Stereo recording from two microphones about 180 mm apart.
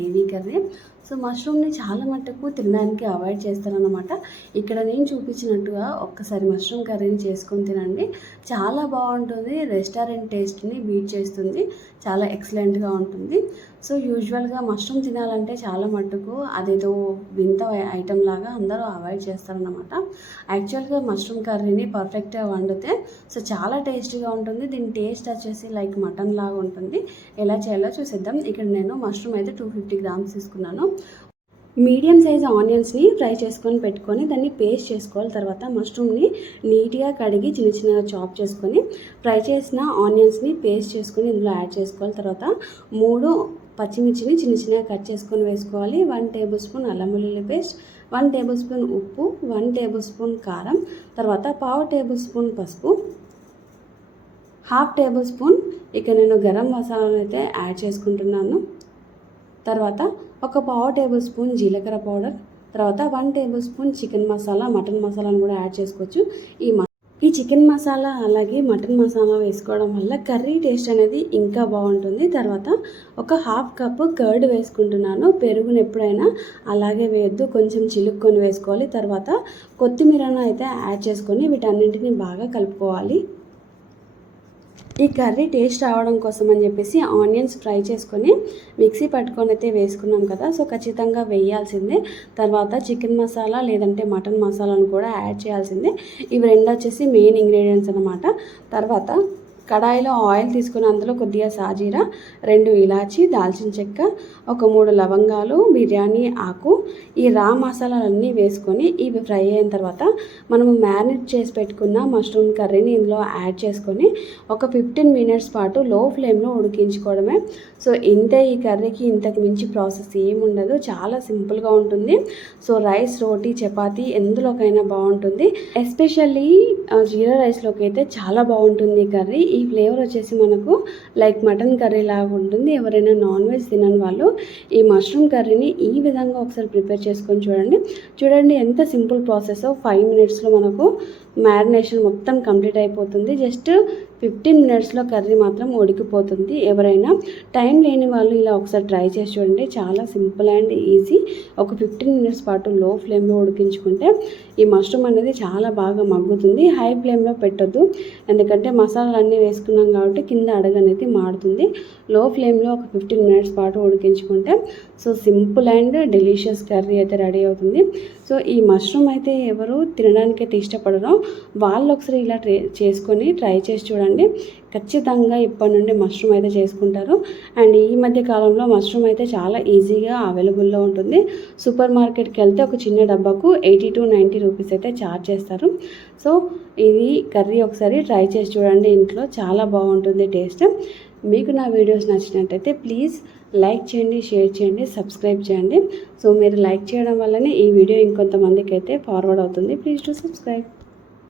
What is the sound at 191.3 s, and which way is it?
A woman's voice, centre (ahead or behind).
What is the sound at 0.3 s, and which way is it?
A woman's voice, 15° right (ahead or behind).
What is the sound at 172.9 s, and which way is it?
A woman's voice, 5° right (ahead or behind).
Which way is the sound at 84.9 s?
15° right (ahead or behind).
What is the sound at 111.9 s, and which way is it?
A woman's voice, centre (ahead or behind).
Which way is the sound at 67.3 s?
15° right (ahead or behind).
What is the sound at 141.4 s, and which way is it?
A woman's voice, 5° right (ahead or behind).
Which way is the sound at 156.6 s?
5° right (ahead or behind).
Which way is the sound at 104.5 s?
5° right (ahead or behind).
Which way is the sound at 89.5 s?
15° right (ahead or behind).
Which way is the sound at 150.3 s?
5° right (ahead or behind).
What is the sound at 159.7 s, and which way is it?
A woman's voice, 5° right (ahead or behind).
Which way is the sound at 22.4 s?
15° right (ahead or behind).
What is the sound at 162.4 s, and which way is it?
A woman's voice, 5° right (ahead or behind).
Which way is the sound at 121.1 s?
5° right (ahead or behind).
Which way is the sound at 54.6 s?
15° right (ahead or behind).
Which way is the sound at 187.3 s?
10° right (ahead or behind).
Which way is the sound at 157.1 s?
10° right (ahead or behind).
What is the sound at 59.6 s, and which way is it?
A woman's voice, 15° right (ahead or behind).